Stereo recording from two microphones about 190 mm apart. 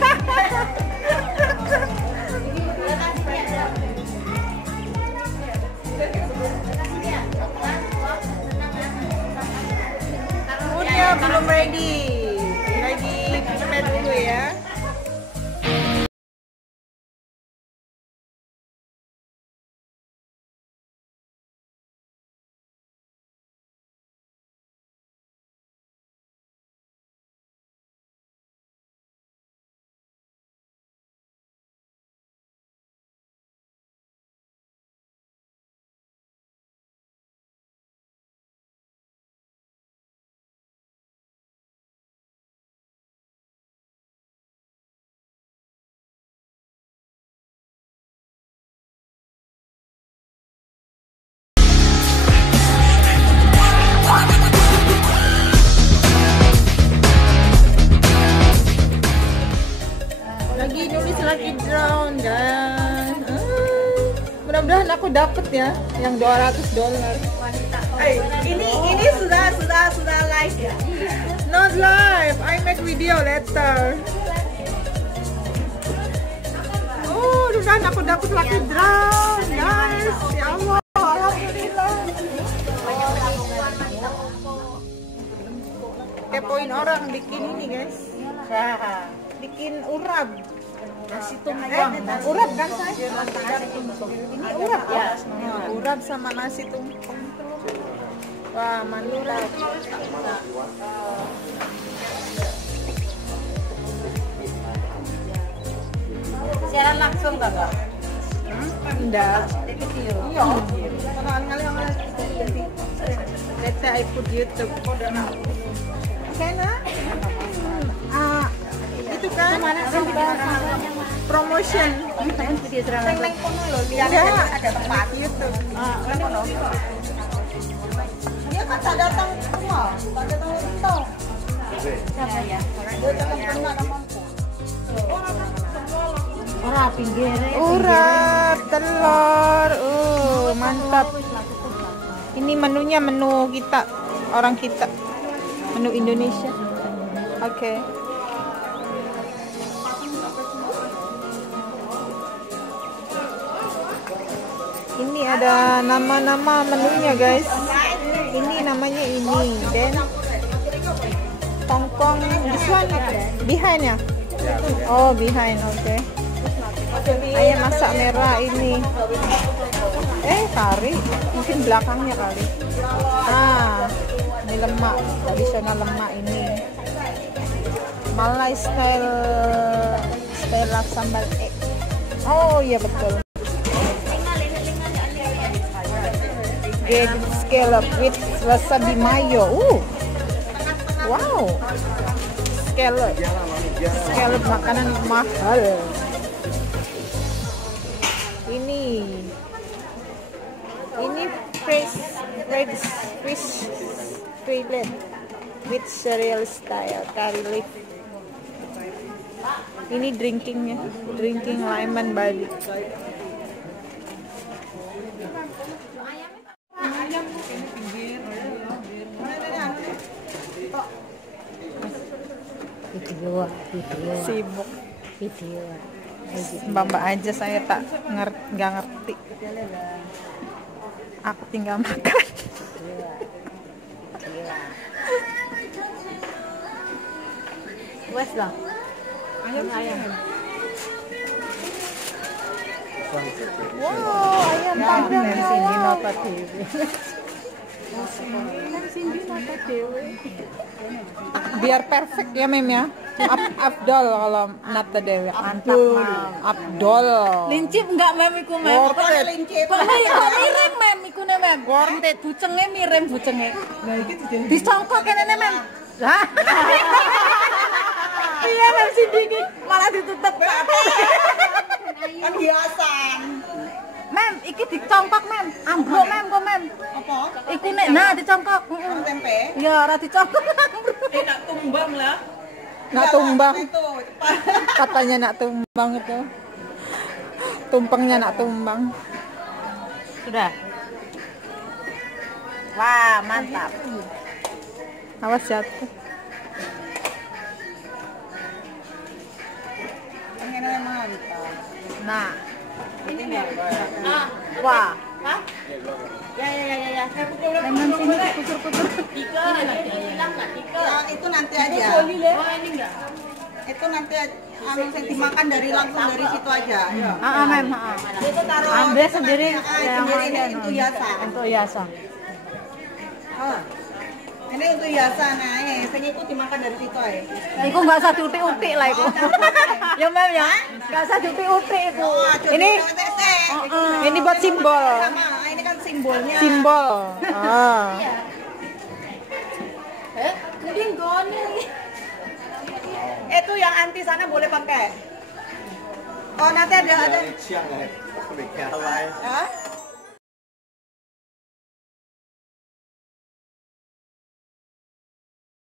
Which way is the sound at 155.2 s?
10° left (ahead or behind).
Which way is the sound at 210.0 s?
5° left (ahead or behind).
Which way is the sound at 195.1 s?
20° left (ahead or behind).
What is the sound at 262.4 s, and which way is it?
A woman's voice, 25° right (ahead or behind).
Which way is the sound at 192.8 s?
10° left (ahead or behind).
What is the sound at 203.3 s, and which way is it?
Speech, 15° left (ahead or behind).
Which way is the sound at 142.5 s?
10° right (ahead or behind).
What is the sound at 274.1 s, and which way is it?
A woman's voice, 15° right (ahead or behind).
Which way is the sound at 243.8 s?
15° right (ahead or behind).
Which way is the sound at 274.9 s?
Centre (ahead or behind).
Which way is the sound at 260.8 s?
25° right (ahead or behind).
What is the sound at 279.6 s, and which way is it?
A woman's voice, 15° right (ahead or behind).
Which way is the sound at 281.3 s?
40° left (ahead or behind).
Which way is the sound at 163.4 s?
20° left (ahead or behind).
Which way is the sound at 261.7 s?
45° right (ahead or behind).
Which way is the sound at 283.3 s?
20° right (ahead or behind).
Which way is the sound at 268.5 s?
15° right (ahead or behind).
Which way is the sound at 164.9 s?
20° left (ahead or behind).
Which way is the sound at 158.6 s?
20° left (ahead or behind).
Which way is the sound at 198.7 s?
10° left (ahead or behind).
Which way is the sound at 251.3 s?
30° right (ahead or behind).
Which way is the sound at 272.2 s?
35° left (ahead or behind).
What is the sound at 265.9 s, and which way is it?
Speech, centre (ahead or behind).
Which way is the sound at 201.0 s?
10° left (ahead or behind).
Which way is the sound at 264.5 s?
20° right (ahead or behind).